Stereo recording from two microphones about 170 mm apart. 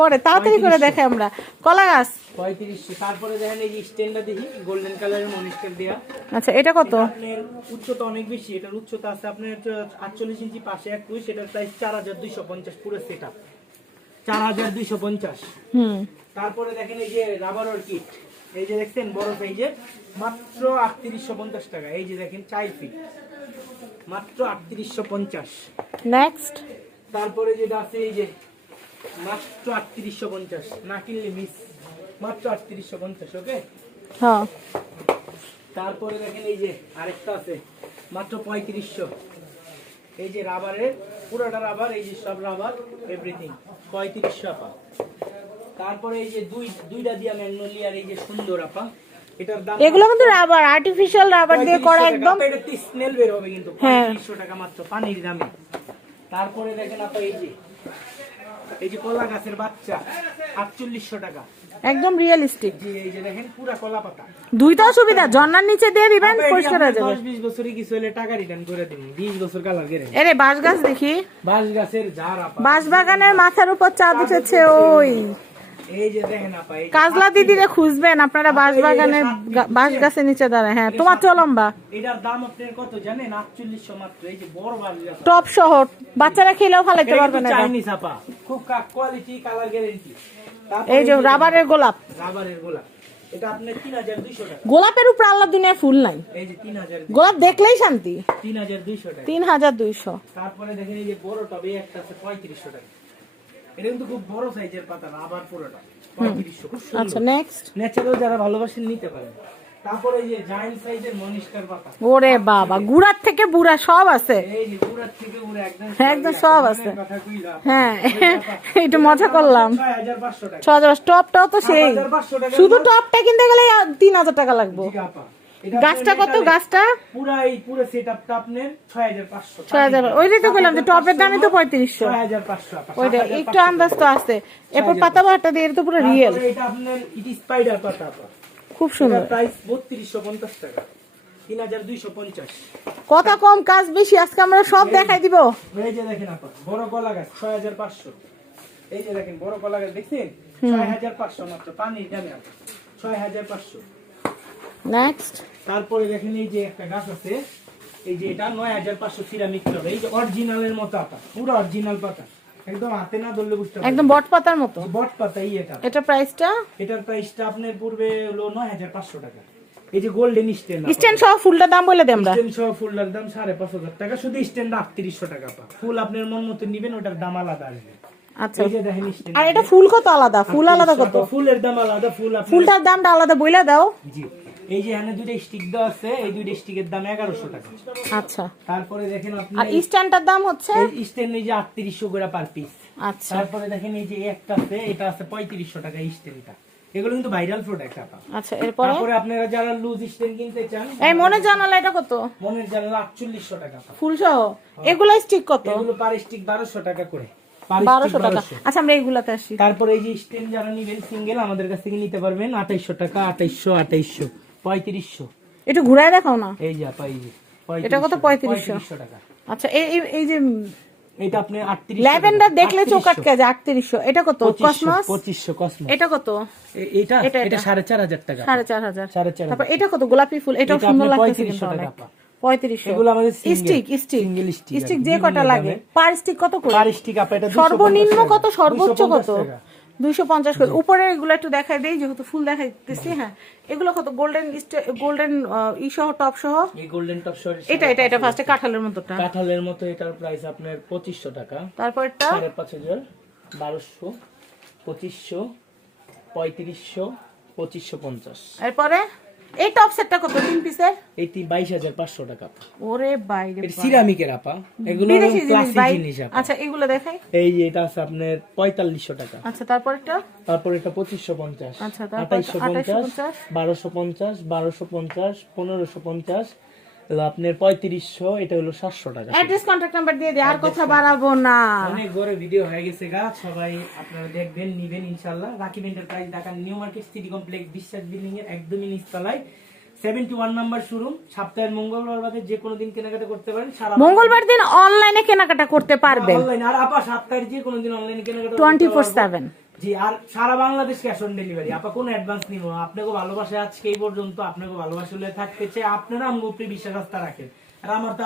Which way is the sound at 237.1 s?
10° right (ahead or behind).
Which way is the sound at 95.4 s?
30° left (ahead or behind).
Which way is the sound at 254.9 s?
30° left (ahead or behind).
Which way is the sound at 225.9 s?
15° left (ahead or behind).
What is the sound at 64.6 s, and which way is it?
A woman's voice, 15° left (ahead or behind).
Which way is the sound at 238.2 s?
5° right (ahead or behind).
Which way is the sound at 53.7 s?
10° left (ahead or behind).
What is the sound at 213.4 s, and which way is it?
Speech, 65° right (ahead or behind).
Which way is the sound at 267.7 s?
30° left (ahead or behind).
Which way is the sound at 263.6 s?
60° left (ahead or behind).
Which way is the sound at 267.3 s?
45° left (ahead or behind).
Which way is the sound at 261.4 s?
50° left (ahead or behind).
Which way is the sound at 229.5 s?
20° left (ahead or behind).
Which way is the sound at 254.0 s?
20° left (ahead or behind).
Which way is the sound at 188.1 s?
20° left (ahead or behind).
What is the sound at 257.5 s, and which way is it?
Speech, 30° left (ahead or behind).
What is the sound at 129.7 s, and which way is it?
Speech, centre (ahead or behind).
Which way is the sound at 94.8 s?
25° left (ahead or behind).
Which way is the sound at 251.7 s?
10° right (ahead or behind).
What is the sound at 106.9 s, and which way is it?
Speech, 25° left (ahead or behind).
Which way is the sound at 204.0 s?
25° left (ahead or behind).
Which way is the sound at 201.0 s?
5° left (ahead or behind).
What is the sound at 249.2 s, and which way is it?
Speech, 45° left (ahead or behind).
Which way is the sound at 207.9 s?
10° right (ahead or behind).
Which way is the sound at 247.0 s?
45° left (ahead or behind).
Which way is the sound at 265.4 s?
70° left (ahead or behind).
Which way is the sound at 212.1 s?
20° right (ahead or behind).